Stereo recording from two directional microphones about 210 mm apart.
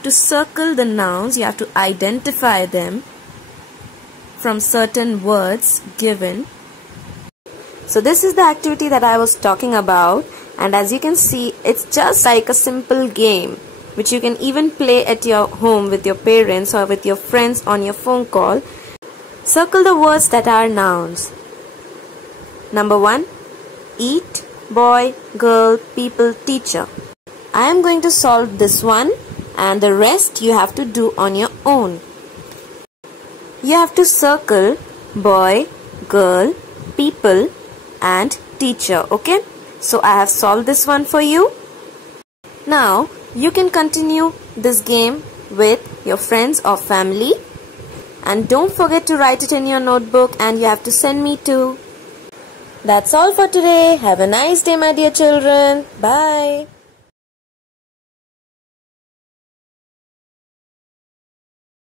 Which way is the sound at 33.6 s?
15° left (ahead or behind).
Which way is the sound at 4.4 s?
15° left (ahead or behind).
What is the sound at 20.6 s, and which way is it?
Speech, 10° left (ahead or behind).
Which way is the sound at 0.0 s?
10° left (ahead or behind).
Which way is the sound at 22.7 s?
10° left (ahead or behind).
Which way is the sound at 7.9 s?
15° left (ahead or behind).